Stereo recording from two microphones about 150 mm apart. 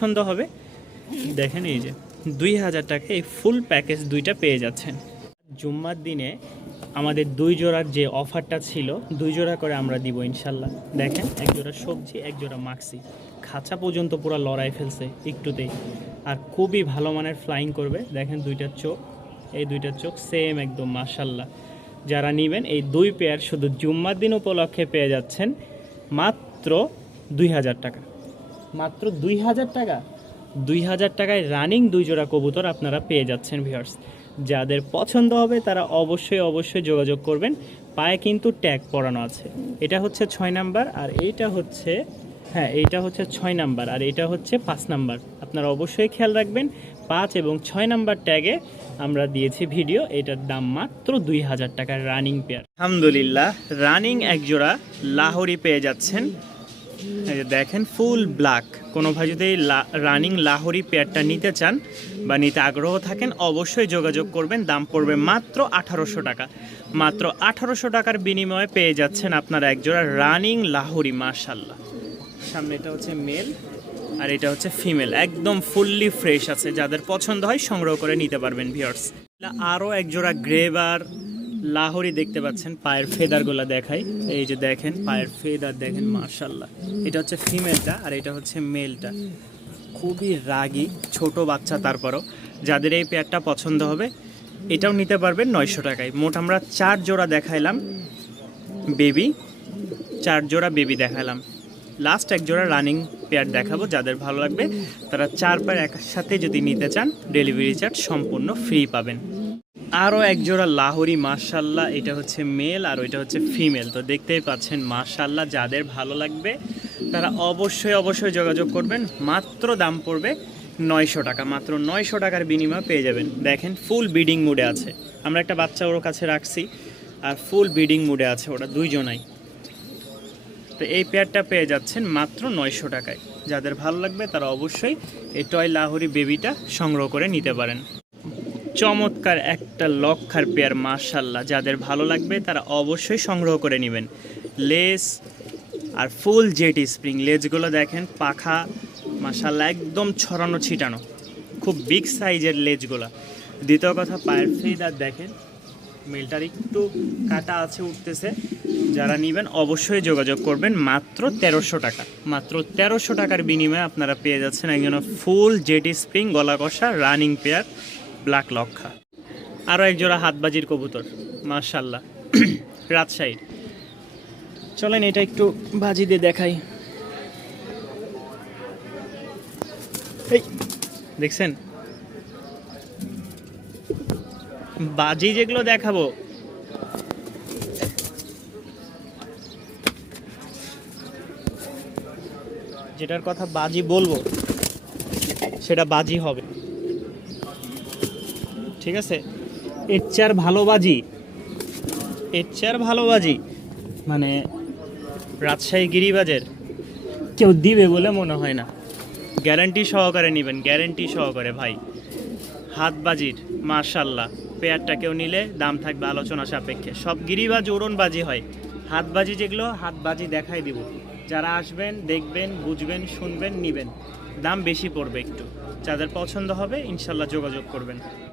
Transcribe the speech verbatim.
পছন্দ হবে দেখেন এই যে দুই হাজার টাকা এই ফুল প্যাকেজ দুইটা পেয়ে যাচ্ছেন। জুম্মার দিনে আমাদের দুই জোড়ার যে অফারটা ছিল দুই জোড়া করে আমরা দিব ইনশাল্লাহ। দেখেন এক জোড়া সবজি এক জোড়া মাক্সি, খাঁচা পর্যন্ত পুরো লড়াই ফেলছে একটুতেই, আর খুবই ভালো মানের ফ্লাইং করবে। দেখেন দুইটা চোখ, এই দুইটা চোখ সেম একদম মাশাল্লাহ। যারা নেবেন এই দুই পেয়ার শুধু জুম্মার দিন উপলক্ষে পেয়ে যাচ্ছেন মাত্র দুই হাজার টাকা, মাত্র দুই হাজার টাকা। দুই হাজার টাকায় রানিং দুই জোড়া কবুতর আপনারা পেয়ে যাচ্ছেন ভিউয়ার্স। যাদের পছন্দ হবে তারা অবশ্যই অবশ্যই যোগাযোগ করবেন। পায়ে কিন্তু ট্যাগ পরানো আছে। এটা হচ্ছে ছয় নাম্বার আর এইটা হচ্ছে হ্যাঁ এইটা হচ্ছে ছয় নাম্বার আর এটা হচ্ছে পাঁচ নাম্বার। আপনারা অবশ্যই খেয়াল রাখবেন পাঁচ এবং ছয় নাম্বার ট্যাগে আমরা দিয়েছি ভিডিও। এটার দাম মাত্র দুই হাজার টাকার রানিং পেয়ার। আলহামদুলিল্লাহ রানিং এক জোড়া লাহোরি পেয়ে যাচ্ছেন। দেখেন ফুল ব্ল্যাক। কোনো ভাই যদি রানিং লাহোরি পেয়ারটা নিতে চান বা নিতে আগ্রহ থাকেন অবশ্যই যোগাযোগ করবেন। দাম পড়বে মাত্র আঠারোশো টাকা। মাত্র আঠারোশো টাকার বিনিময়ে পেয়ে যাচ্ছেন আপনারা একজোড়া রানিং লাহোরি মাশাল্লাহ। সামনে এটা হচ্ছে মেল আর এটা হচ্ছে ফিমেল, একদম ফুললি ফ্রেশ আছে। যাদের পছন্দ হয় সংগ্রহ করে নিতে পারবেন ভিউয়ার্স। আরও একজোড়া গ্রেবার লাহোরি দেখতে পাচ্ছেন। পায়ের ফেদারগুলো দেখাই, এই যে দেখেন পায়ের ফেদার দেখেন মাশাল্লাহ। এটা হচ্ছে ফিমেলটা আর এটা হচ্ছে মেলটা। খুবই রাগী ছোট বাচ্চা, তারপরও যাদের এই পেয়ারটা পছন্দ হবে এটাও নিতে পারবেন নয়শো টাকায়। মোট আমরা চার জোড়া দেখাইলাম বেবি, চার জোড়া বেবি দেখালাম। লাস্ট এক জোড়া রানিং পেয়ার দেখাবো। যাদের ভালো লাগবে তারা চার পেয়ার একসাথে যদি নিতে চান ডেলিভারি চার্জ সম্পূর্ণ ফ্রি পাবেন। আরও এক জোড়া লাহোরি মাশাল্লাহ, এটা হচ্ছে মেল আর ওইটা হচ্ছে ফিমেল। তো দেখতেই পাচ্ছেন মাশাল্লাহ। যাদের ভালো লাগবে তারা অবশ্যই অবশ্যই যোগাযোগ করবেন। মাত্র দাম পড়বে নয়শো টাকা, মাত্র নয়শো টাকার বিনিময়ে পেয়ে যাবেন। দেখেন ফুল ব্রিডিং মুডে আছে। আমরা একটা বাচ্চা ওর কাছে রাখছি আর ফুল ব্রিডিং মুডে আছে ওরা দুইজনাই। তো এই পেয়ারটা পেয়ে যাচ্ছেন মাত্র নয়শো টাকায়। যাদের ভালো লাগবে তারা অবশ্যই এই টয় লাহোরি বেবিটা সংগ্রহ করে নিতে পারেন। চমৎকার একটা লক্ষার পেয়ার মাশাল্লাহ। যাদের ভালো লাগবে তারা অবশ্যই সংগ্রহ করে নেবেন। লেস আর ফুল জেট স্প্রিং, লেজগুলো দেখেন পাখা মাশাল্লাহ একদম ছড়ানো ছিটানো, খুব বিগ সাইজের লেজগুলো। দ্বিতীয় কথা পায়ের ফেদার দেখেন, মেলটার একটু কাটা আছে উঠতেছে। যারা নেবেন অবশ্যই যোগাযোগ করবেন। মাত্র তেরোশো টাকা, মাত্র তেরোশো টাকার বিনিময়ে আপনারা পেয়ে যাচ্ছেন একজন ফুল জেট স্প্রিং গলা কষা রানিং পেয়ার ব্ল্যাক লক্ষা। আরও এক জোড়া হাতবাজির কবুতর মাশাল্লাহ রাজশাহীর। চলেন এটা একটু বাজি দিয়ে দেখাই। এই দেখছেন বাজি যেগুলো দেখাবো যেটার কথা বাজি বলবো সেটা বাজি হবে, ঠিক আছে? এর চেয়ে ভালো বাজি, এর চেয়ে ভালো বাজি মানে রাজশাহী গিরিবাজের কেউ দিবে বলে মনে হয় না। গ্যারান্টি সহকারে নেবেন, গ্যারান্টি সহকারে ভাই। হাতবাজির মাশাল্লাহ পেয়ারটা কেউ নিলে দাম থাকবে আলোচনা সাপেক্ষে। সব গিরিবাজ উড়নবাজি হয়, হাতবাজি যেগুলো হাতবাজি দেখাই দিব। যারা আসবেন দেখবেন বুঝবেন শুনবেন নেবেন, দাম বেশি পড়বে একটু। যাদের পছন্দ হবে ইনশাল্লাহ যোগাযোগ করবেন।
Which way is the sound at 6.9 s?
5° left (ahead or behind).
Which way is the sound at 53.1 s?
20° left (ahead or behind).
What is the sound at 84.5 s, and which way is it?
Speech, 20° left (ahead or behind).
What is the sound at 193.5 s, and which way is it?
Speech, 35° left (ahead or behind).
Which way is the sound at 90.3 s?
25° right (ahead or behind).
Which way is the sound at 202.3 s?
Centre (ahead or behind).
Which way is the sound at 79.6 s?
15° left (ahead or behind).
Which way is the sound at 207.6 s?
25° left (ahead or behind).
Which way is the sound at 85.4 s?
20° right (ahead or behind).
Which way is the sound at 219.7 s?
20° left (ahead or behind).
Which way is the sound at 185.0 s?
5° left (ahead or behind).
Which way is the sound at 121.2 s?
Centre (ahead or behind).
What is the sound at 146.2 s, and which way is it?
A man's voice, 20° left (ahead or behind).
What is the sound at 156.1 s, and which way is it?
A man's voice, 10° right (ahead or behind).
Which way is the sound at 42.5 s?
20° left (ahead or behind).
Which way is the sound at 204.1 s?
30° left (ahead or behind).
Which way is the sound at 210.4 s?
5° left (ahead or behind).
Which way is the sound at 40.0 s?
20° left (ahead or behind).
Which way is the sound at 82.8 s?
30° left (ahead or behind).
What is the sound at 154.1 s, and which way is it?
Speech, 15° right (ahead or behind).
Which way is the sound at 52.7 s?
30° left (ahead or behind).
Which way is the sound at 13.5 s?
15° left (ahead or behind).